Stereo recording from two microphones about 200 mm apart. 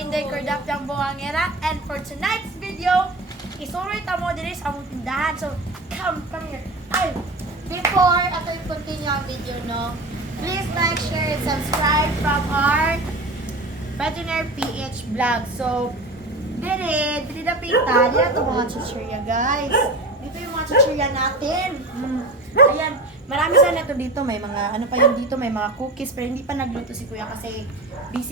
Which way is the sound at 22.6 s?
55° left (ahead or behind).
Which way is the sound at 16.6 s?
5° right (ahead or behind).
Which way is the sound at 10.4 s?
15° right (ahead or behind).